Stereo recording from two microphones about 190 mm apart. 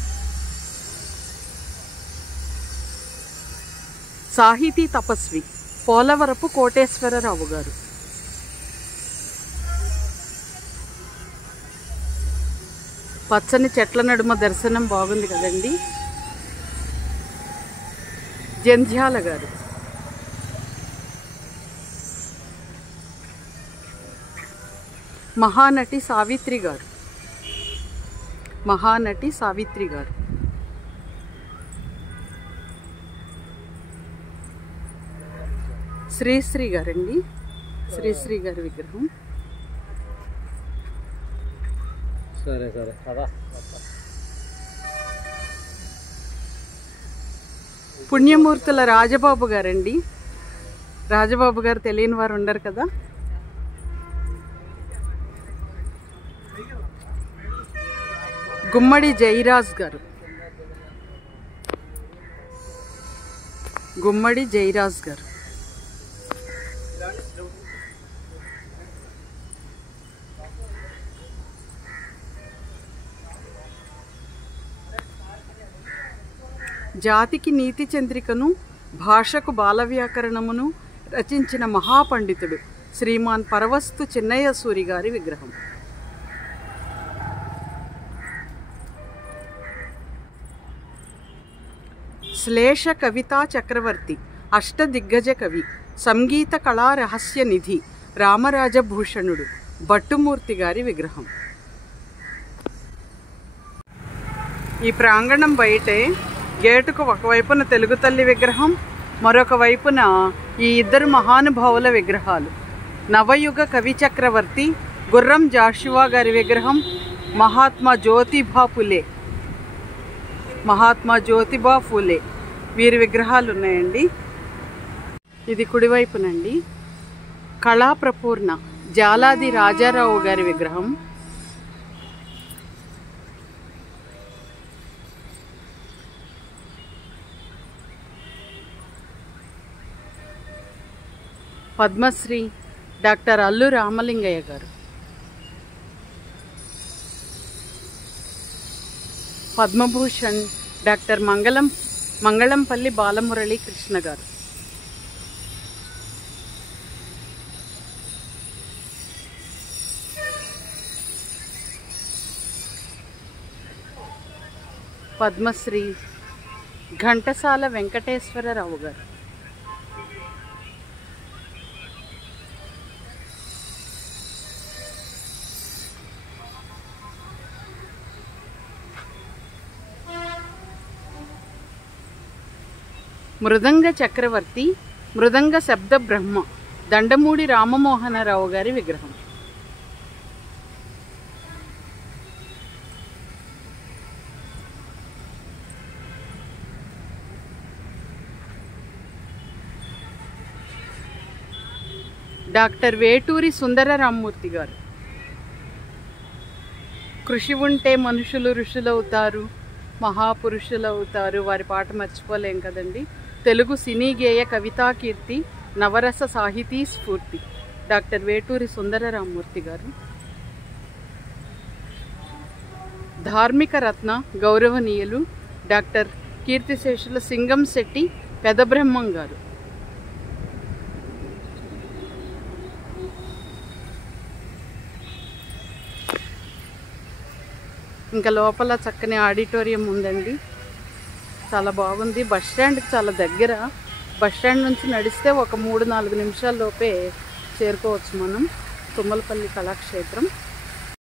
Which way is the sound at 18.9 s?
Centre (ahead or behind).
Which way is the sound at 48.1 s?
5° left (ahead or behind).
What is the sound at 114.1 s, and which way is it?
Speech, centre (ahead or behind).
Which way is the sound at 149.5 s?
10° left (ahead or behind).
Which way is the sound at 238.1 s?
Centre (ahead or behind).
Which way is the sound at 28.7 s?
Centre (ahead or behind).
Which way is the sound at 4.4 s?
Centre (ahead or behind).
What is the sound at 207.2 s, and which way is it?
Speech, 5° right (ahead or behind).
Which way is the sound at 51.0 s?
5° left (ahead or behind).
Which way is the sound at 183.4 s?
5° right (ahead or behind).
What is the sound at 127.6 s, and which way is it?
Speech, centre (ahead or behind).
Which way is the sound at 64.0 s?
5° left (ahead or behind).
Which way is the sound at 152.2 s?
Centre (ahead or behind).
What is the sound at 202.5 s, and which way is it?
Speech, centre (ahead or behind).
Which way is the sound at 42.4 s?
65° left (ahead or behind).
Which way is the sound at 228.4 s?
5° right (ahead or behind).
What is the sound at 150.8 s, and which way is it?
Speech, 5° left (ahead or behind).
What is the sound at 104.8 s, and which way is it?
Speech, 5° left (ahead or behind).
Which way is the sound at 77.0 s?
Centre (ahead or behind).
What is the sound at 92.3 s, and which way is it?
Speech, centre (ahead or behind).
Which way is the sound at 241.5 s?
Centre (ahead or behind).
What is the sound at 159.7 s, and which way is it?
Train, 40° right (ahead or behind).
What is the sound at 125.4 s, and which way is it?
Speech, centre (ahead or behind).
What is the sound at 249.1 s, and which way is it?
Speech, 5° left (ahead or behind).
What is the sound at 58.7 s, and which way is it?
Speech, 5° left (ahead or behind).